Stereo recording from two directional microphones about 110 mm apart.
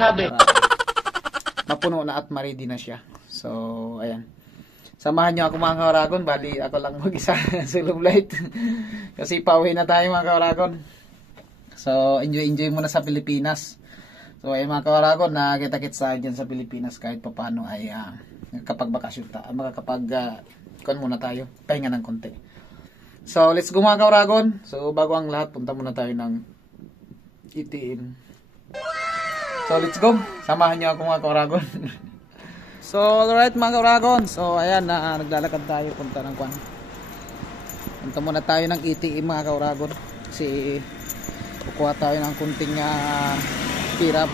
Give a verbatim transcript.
Sabi. Uh, mapuno na at ma-ready na siya. So, ayan. Samahan nyo ako mga Kauragon. Bali, ako lang mag-isa sa Love Light. Kasi pauwi na tayo mga Kauragon. So, enjoy-enjoy muna sa Pilipinas. So, ayan mga Kauragon, nakakita-kit sa dyan sa Pilipinas kahit pa paano ay uh, kapag bakasyon ta, makakapag uh, kon muna tayo, pahinga ng konti. So, let's go mga Kauragon. So, bago ang lahat, punta muna tayo ng A T M. So, let's go. Samahan nyo ako mga Kauragon. So, alright mga Kauragon. So, ayan, na, naglalakad tayo punta ng kwan. Punta muna tayo ng A T M mga Kauragon. Kasi kukuha tayo ng kunting uh, pira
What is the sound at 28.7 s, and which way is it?
Cat, centre (ahead or behind).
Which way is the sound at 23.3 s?
20° left (ahead or behind).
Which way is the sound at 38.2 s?
30° left (ahead or behind).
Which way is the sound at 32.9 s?
25° left (ahead or behind).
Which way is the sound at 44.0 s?
25° left (ahead or behind).